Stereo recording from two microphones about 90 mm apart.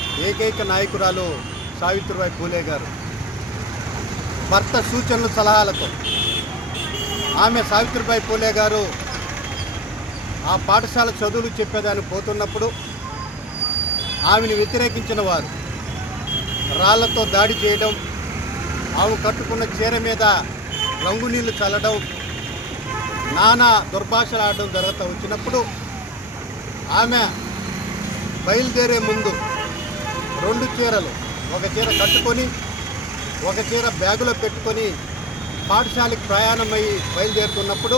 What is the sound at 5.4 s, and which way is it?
Speech, 60° left (ahead or behind).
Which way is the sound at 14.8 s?
65° left (ahead or behind).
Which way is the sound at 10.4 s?
55° left (ahead or behind).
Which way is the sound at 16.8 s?
70° left (ahead or behind).